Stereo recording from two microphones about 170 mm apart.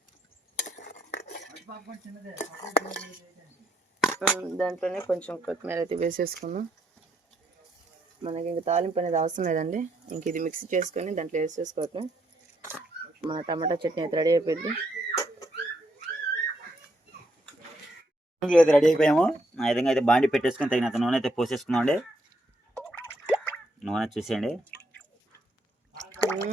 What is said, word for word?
దాంట్లోనే కొంచెం కొత్తిమీర అయితే వేసేసుకుందాం. మనకి ఇంకా తాలింపు అనేది అవసరం లేదండి. ఇంక ఇది మిక్స్ చేసుకొని దాంట్లో వేసేసుకోవటం. మన టమాటా చట్నీ అయితే రెడీ అయిపోయింది. రెడీ అయిపోయాము. ఆ విధంగా అయితే బాండి పెట్టేసుకొని తగినంత నూనె అయితే పోసేసుకుందాం అండి. నూనె చూసేయండి.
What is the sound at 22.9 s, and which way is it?
Plop, 10° left (ahead or behind).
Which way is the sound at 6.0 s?
55° right (ahead or behind).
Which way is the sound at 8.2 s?
35° right (ahead or behind).